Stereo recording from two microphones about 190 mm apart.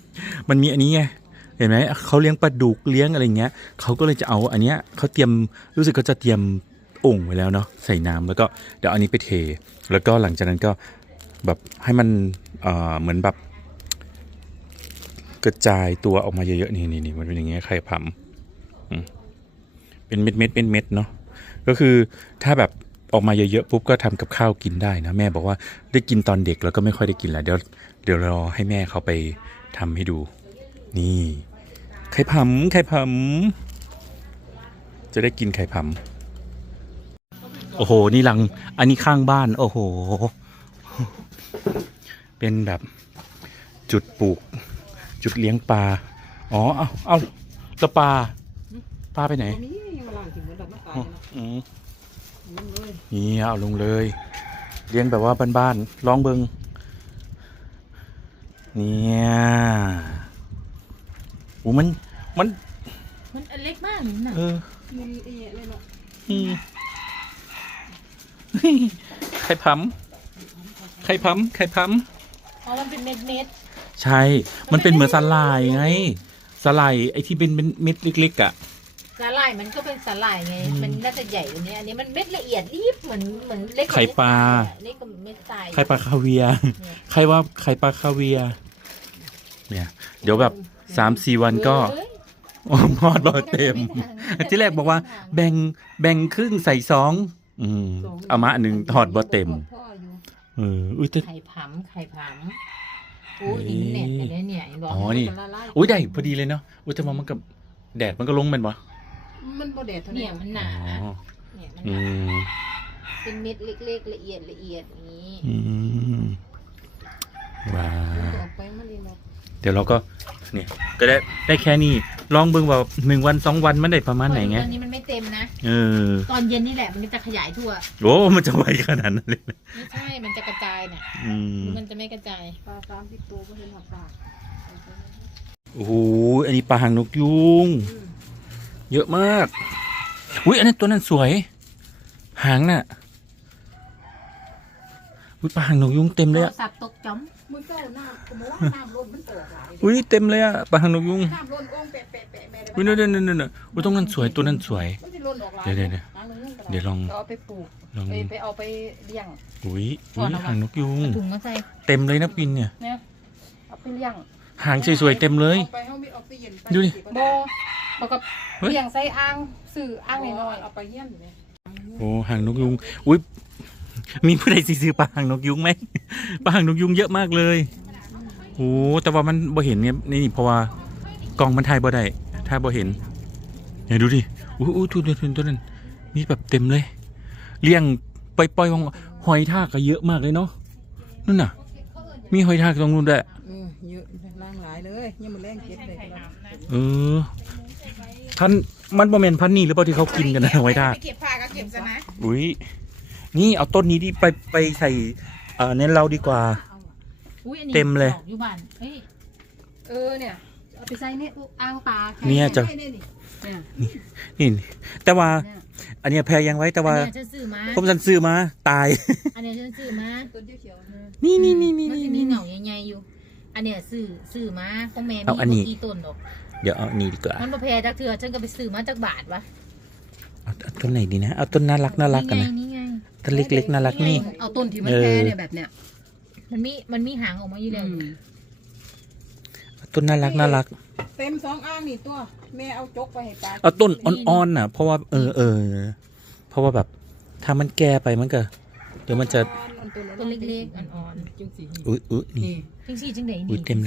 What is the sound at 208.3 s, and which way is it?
Speech, 60° right (ahead or behind).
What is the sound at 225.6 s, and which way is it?
Speech, 75° right (ahead or behind).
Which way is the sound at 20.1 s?
10° right (ahead or behind).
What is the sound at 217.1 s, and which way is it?
Speech, 60° right (ahead or behind).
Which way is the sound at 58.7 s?
10° right (ahead or behind).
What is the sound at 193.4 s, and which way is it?
Speech, 35° left (ahead or behind).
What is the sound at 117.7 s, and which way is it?
Chicken, 35° right (ahead or behind).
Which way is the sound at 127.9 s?
10° right (ahead or behind).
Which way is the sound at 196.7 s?
Centre (ahead or behind).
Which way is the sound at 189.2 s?
20° right (ahead or behind).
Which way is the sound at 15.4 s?
15° right (ahead or behind).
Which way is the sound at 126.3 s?
75° right (ahead or behind).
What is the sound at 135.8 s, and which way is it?
Speech, 5° right (ahead or behind).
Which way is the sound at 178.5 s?
5° right (ahead or behind).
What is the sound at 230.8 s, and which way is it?
A man's voice, 15° right (ahead or behind).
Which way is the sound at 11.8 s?
15° right (ahead or behind).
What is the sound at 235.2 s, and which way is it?
A woman's voice, 55° right (ahead or behind).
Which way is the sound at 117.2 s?
40° right (ahead or behind).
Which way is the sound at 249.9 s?
65° right (ahead or behind).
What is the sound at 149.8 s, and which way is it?
A man's voice, 15° right (ahead or behind).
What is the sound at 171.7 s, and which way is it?
Speech, centre (ahead or behind).